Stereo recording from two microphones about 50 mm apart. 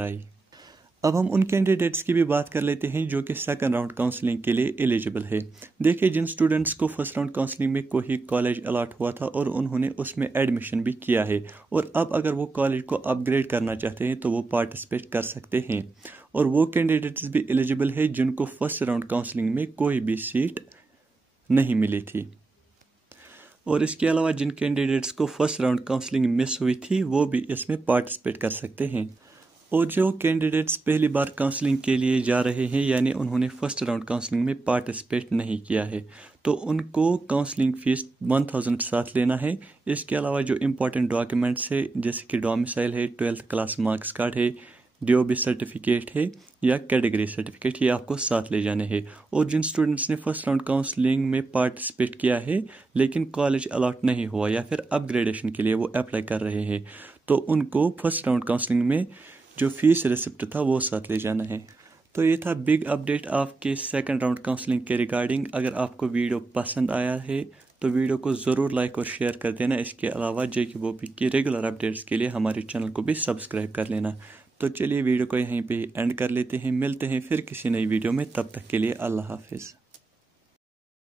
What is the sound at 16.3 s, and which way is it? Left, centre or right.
A man's voice, right.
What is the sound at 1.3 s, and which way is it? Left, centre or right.
Speech, right.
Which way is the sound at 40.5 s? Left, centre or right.
Right.